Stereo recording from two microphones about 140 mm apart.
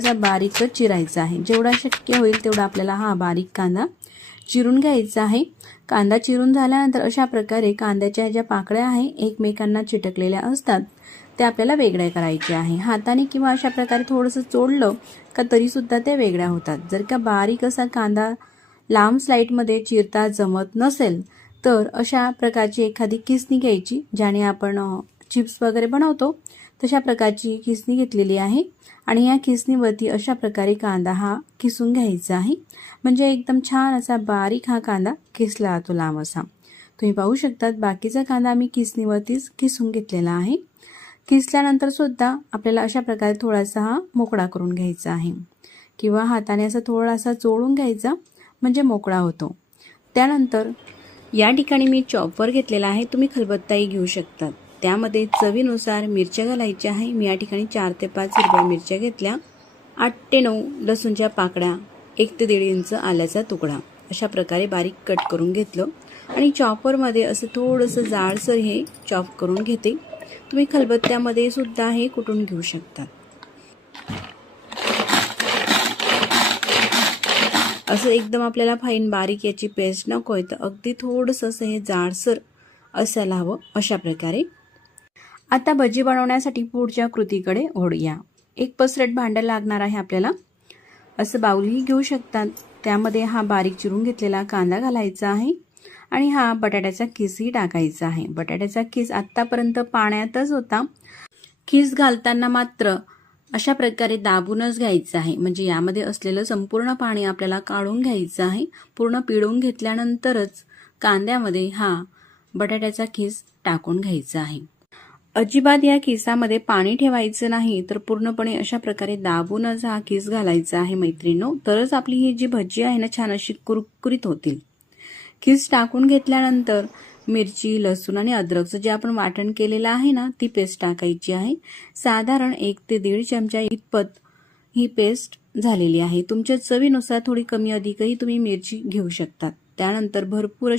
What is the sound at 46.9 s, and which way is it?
A woman's voice, 20° left (ahead or behind).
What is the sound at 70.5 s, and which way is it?
A woman's voice, 20° left (ahead or behind).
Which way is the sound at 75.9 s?
Centre (ahead or behind).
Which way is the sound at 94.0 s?
20° left (ahead or behind).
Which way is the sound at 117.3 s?
15° left (ahead or behind).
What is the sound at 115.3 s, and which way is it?
A woman's voice, 15° left (ahead or behind).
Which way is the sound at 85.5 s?
20° left (ahead or behind).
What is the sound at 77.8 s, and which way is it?
Speech, 20° left (ahead or behind).